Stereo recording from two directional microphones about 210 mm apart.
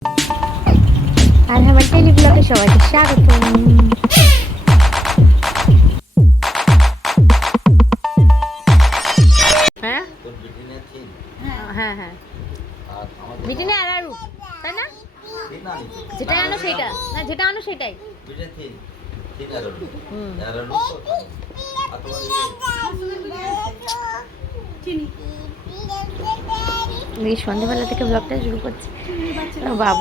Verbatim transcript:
আর আমার ডেইলি ব্লগে সবাইকে স্বাগত। হ্যাঁ হ্যাঁ হ্যাঁ বিটিনে আর আর তাই না, যেটা আনো সেটা না, যেটা আনো সেটাই। সন্ধ্যাবেলা থেকে ব্লগটা শুরু করছি বাবা।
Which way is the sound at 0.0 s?
Centre (ahead or behind).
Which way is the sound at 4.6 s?
Centre (ahead or behind).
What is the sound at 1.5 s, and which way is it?
Music, 20° right (ahead or behind).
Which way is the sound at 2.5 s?
Centre (ahead or behind).